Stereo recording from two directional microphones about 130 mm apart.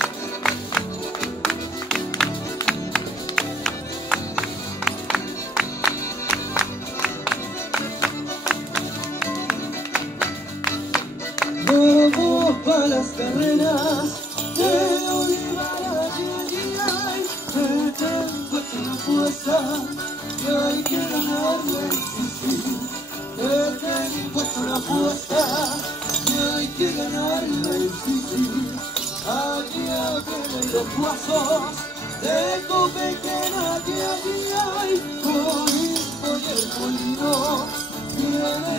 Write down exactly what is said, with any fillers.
Para las carreras de Olivar hay pretendo que no apuesta que hay que ganarle, sí, sí. Pretendo que una apuesta que hay que ganarle, sí, sí. Allí vienen los guasos de Copequena que allí hay Corisco y el molino viene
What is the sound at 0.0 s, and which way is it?
Music, centre (ahead or behind).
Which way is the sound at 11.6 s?
20° left (ahead or behind).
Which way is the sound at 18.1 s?
25° left (ahead or behind).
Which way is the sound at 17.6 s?
25° left (ahead or behind).